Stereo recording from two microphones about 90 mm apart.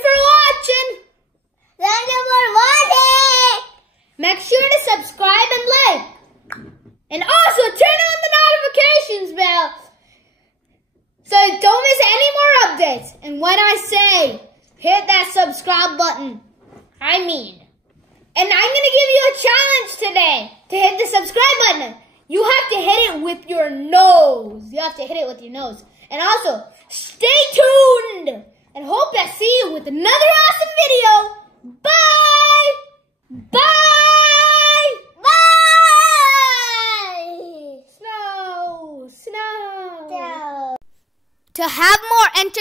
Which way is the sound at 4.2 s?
20° right (ahead or behind).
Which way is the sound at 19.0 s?
20° right (ahead or behind).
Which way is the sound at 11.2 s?
30° right (ahead or behind).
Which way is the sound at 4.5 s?
35° right (ahead or behind).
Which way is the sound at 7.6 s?
20° right (ahead or behind).